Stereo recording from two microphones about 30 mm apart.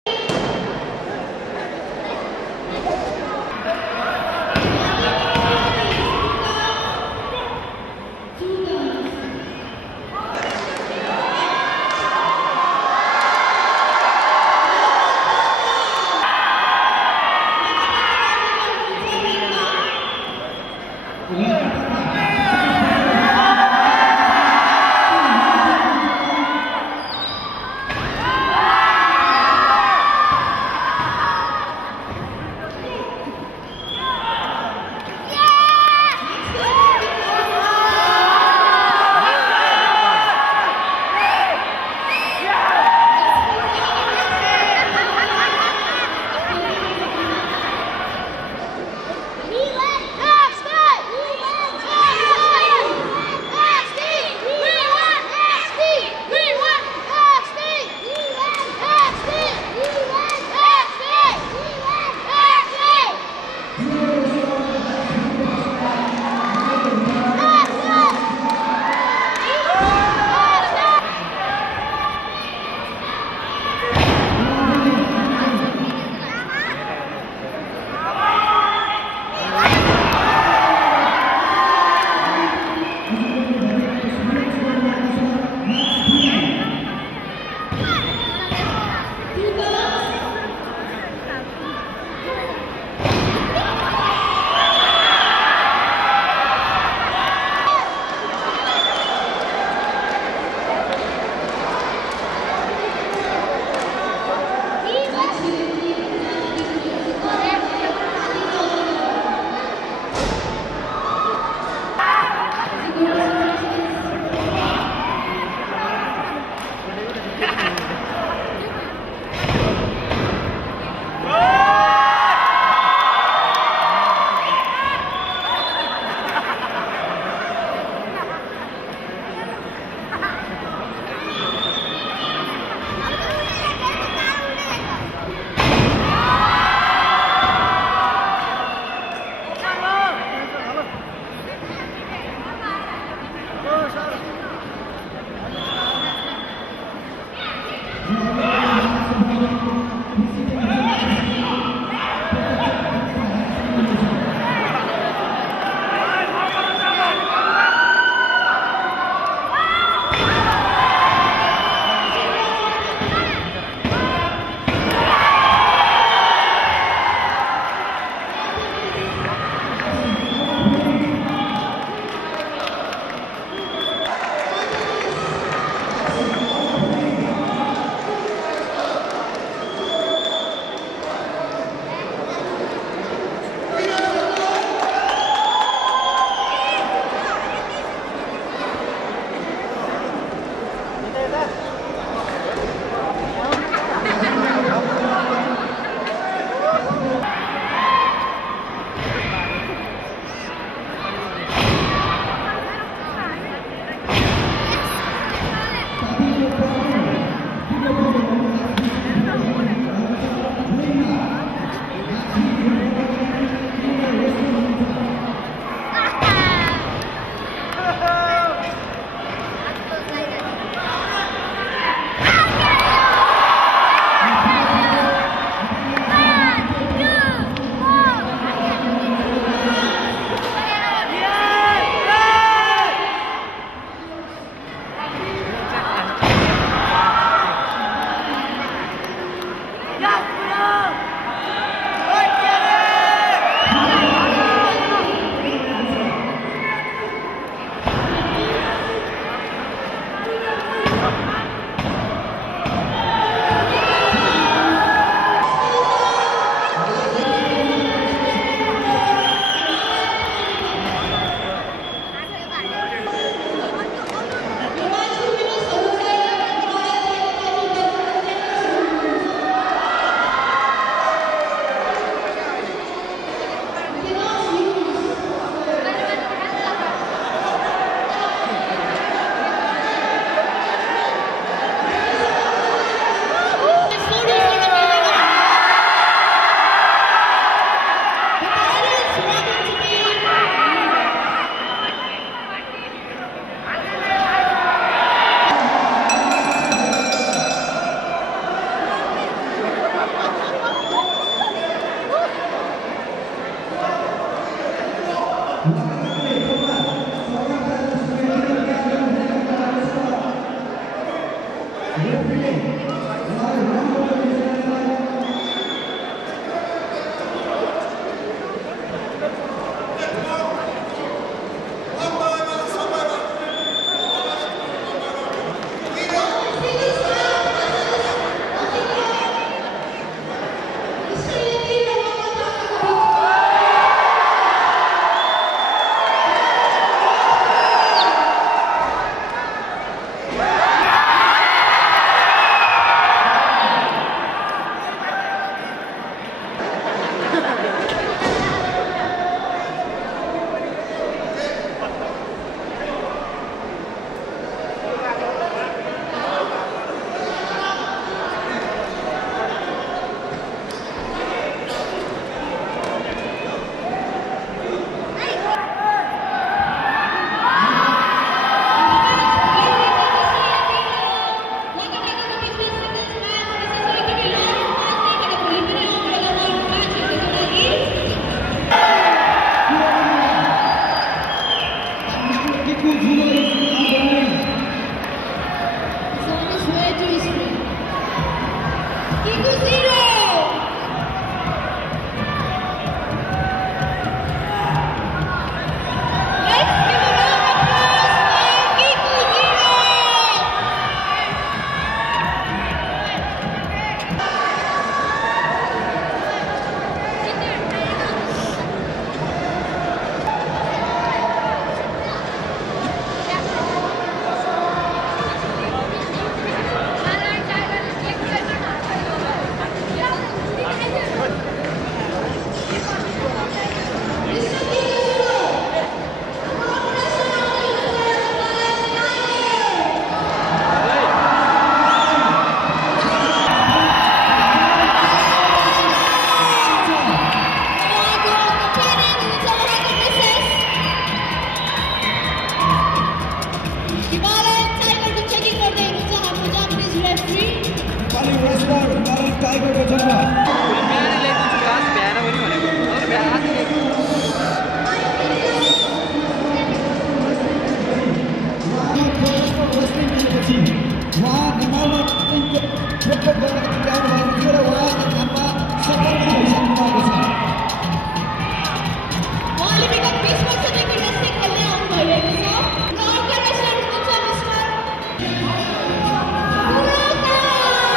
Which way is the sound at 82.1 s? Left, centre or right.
Left.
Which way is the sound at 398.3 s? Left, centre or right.
Right.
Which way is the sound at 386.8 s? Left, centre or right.
Left.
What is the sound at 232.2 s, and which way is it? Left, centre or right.
Crowd, centre.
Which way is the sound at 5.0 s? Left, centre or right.
Right.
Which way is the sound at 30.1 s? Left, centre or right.
Left.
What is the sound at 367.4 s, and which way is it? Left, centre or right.
Music, left.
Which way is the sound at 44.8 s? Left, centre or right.
Right.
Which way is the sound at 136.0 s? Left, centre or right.
Right.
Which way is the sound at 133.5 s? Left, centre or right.
Right.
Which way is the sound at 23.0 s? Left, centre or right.
Left.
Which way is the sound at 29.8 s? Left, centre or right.
Left.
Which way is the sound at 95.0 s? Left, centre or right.
Right.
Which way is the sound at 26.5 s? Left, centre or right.
Centre.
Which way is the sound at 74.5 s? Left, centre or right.
Right.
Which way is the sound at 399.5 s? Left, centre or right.
Right.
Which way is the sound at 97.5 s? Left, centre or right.
Centre.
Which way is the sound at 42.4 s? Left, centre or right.
Left.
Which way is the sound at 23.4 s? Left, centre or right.
Left.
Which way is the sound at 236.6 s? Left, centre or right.
Right.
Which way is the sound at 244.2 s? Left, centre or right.
Left.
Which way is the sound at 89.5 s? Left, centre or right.
Left.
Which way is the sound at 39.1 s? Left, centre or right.
Right.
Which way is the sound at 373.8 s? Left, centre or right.
Left.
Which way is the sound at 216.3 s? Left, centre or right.
Right.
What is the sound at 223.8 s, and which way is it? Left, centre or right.
Crowd, right.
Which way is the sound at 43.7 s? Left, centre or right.
Right.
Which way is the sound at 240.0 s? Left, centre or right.
Centre.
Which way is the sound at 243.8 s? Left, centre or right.
Right.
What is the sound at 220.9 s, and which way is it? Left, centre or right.
Basketball bounce, right.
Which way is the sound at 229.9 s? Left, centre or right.
Right.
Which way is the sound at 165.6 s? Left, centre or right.
Right.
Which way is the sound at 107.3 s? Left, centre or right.
Centre.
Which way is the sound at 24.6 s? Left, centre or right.
Right.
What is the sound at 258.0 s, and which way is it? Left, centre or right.
Music, left.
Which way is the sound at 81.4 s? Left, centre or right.
Left.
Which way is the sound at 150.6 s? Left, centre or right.
Right.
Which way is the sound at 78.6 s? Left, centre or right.
Right.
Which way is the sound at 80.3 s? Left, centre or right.
Centre.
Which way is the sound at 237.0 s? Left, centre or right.
Right.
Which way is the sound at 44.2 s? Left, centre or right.
Left.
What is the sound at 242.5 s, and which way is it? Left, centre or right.
Crowd, right.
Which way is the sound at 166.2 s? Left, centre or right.
Right.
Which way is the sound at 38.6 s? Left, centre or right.
Right.